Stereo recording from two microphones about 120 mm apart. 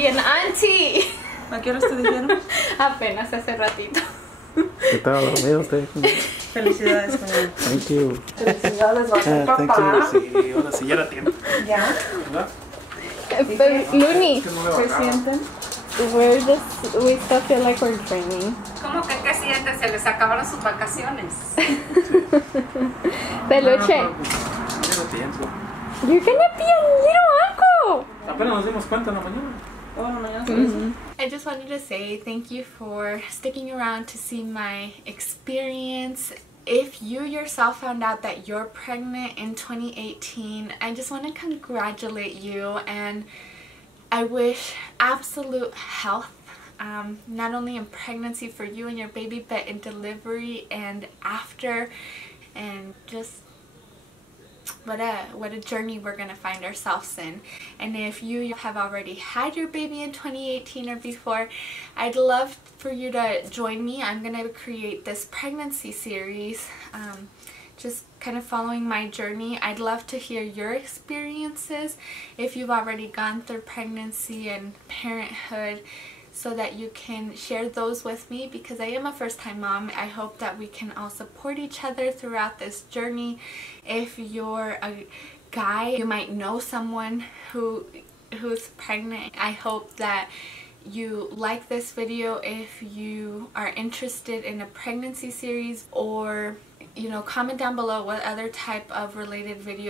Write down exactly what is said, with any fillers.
Bien, Auntie. ¿A qué hora te dijeron? Apenas hace ratito. Estaba dormido usted. Felicidades, señor. Thank you. Felicidades, va a ser papá. Sí, ahora sí, ya era tiempo. ¿Ya? ¿Verdad? Eh, Luni, ¿qué sienten? We're just, we still feel like we're training. ¿Cómo que qué sienten? Se les acabaron sus vacaciones. Peluche. No, no, tiempo. You're gonna be a little uncle. Apenas nos dimos cuenta en la mañana. Oh, mañana se mm-hmm. I just wanted to say thank you for sticking around to see my experience. If you yourself found out that you're pregnant in twenty eighteen, I just want to congratulate you, and I wish absolute health, um, not only in pregnancy for you and your baby, but in delivery and after, and just what a what a journey we're gonna find ourselves in. And if you have already had your baby in twenty eighteen or before, I'd love for you to join me. I'm gonna create this pregnancy series, um, just kind of following my journey. I'd love to hear your experiences if you've already gone through pregnancy and parenthood, so that you can share those with me, because I am a first-time mom. I hope that we can all support each other throughout this journey. If you're a guy, you might know someone who who's pregnant. I hope that you like this video if you are interested in a pregnancy series, or you know, comment down below what other type of related videos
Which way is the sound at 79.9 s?
Centre (ahead or behind).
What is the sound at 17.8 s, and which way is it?
A woman's voice, 20° left (ahead or behind).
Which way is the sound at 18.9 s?
10° left (ahead or behind).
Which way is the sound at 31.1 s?
Centre (ahead or behind).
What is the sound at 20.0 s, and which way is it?
A woman's voice, 5° left (ahead or behind).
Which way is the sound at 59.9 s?
Centre (ahead or behind).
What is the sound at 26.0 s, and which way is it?
Speech, 20° left (ahead or behind).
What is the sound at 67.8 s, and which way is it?
Speech, centre (ahead or behind).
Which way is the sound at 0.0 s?
15° left (ahead or behind).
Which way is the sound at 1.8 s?
30° left (ahead or behind).